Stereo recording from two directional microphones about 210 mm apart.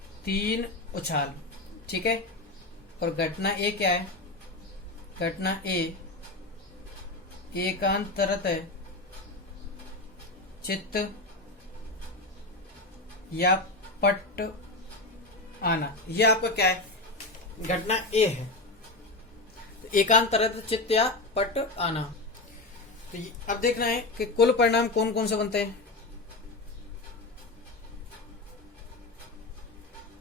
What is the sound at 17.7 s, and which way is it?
Speech, 30° left (ahead or behind).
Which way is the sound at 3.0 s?
50° left (ahead or behind).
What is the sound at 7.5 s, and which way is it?
Speech, 45° left (ahead or behind).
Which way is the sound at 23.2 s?
40° left (ahead or behind).